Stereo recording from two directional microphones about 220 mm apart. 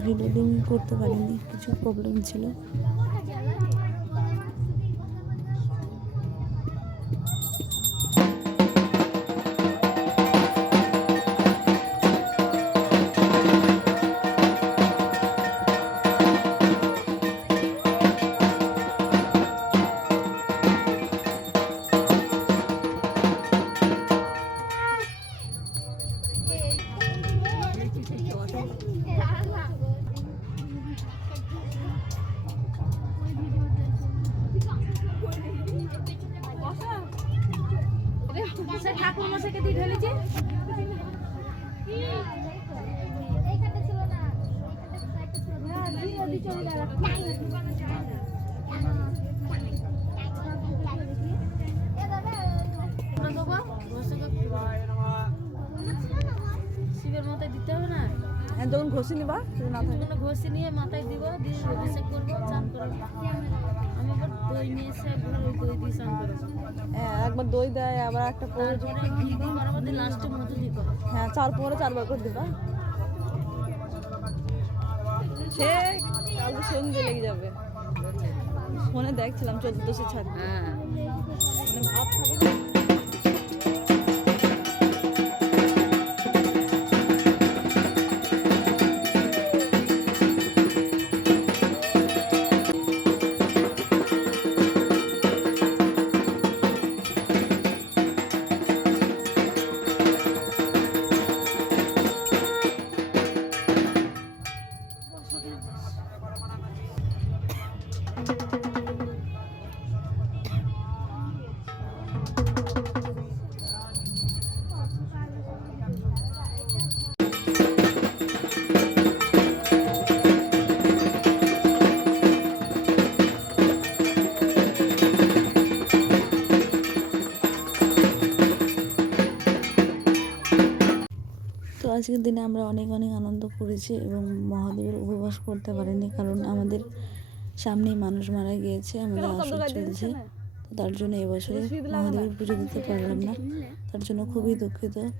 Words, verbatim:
Reloading করতে পারিনি, কিছু প্রবলেম ছিল। ঠাকুর মশাইকে দিয়ে ঢেলেছি শিবের মাথায় দিতে হবে না, যখন ঘষি নিবা ঘষি নিয়ে মাথায় দিব, দিয়ে অভিষেক করবো, চান করবো। আমি আবার দই নিয়ে এসে একবার দই দিয়ে চান করবো। হ্যাঁ, একবার দই দেয়, আবার একটা পরে ঘি দিয়ে করাবো, দিয়ে লাস্টে মধু দিয়ে করবো। হ্যাঁ, চার পরে চারবার করে দিবা, সে কালকে সন্ধ্যে লেগে যাবে। ফোনে দেখছিলাম চোদ্দশো ছাড়। হ্যাঁ, মানে ভাত খাবো। আজকের দিনে আমরা অনেক অনেক আনন্দ করেছি এবং মহাদেবের উপবাস করতে পারিনি, কারণ আমাদের সামনেই মানুষ মারা গিয়েছে, আমাদের আসর চলছে। তো তার জন্য এবছরে মহাদেবের পুজো দিতে পারলাম না, তার জন্য খুবই দুঃখিত।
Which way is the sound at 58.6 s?
15° right (ahead or behind).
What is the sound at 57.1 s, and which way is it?
Speech, 55° right (ahead or behind).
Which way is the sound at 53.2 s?
50° right (ahead or behind).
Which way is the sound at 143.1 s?
50° right (ahead or behind).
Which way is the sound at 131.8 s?
30° right (ahead or behind).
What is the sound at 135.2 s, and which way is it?
A woman's voice, 20° right (ahead or behind).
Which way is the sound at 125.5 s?
45° right (ahead or behind).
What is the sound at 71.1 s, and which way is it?
Speech, 15° right (ahead or behind).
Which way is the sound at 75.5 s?
30° right (ahead or behind).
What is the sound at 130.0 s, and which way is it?
Music, 45° right (ahead or behind).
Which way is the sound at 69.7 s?
50° right (ahead or behind).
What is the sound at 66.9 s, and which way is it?
Speech, 15° right (ahead or behind).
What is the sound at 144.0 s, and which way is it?
A woman's voice, 35° right (ahead or behind).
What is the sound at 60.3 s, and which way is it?
Speech, 55° right (ahead or behind).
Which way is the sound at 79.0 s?
25° right (ahead or behind).